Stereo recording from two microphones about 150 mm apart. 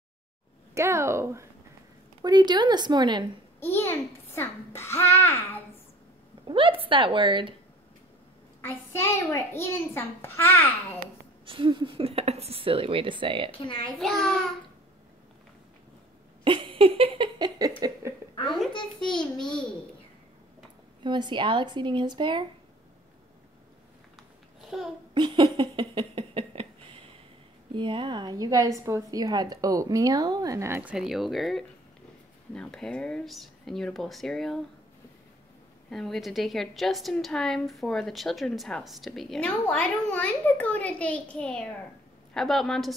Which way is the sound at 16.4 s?
35° right (ahead or behind).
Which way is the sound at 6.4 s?
35° right (ahead or behind).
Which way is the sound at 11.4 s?
35° right (ahead or behind).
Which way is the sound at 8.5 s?
15° left (ahead or behind).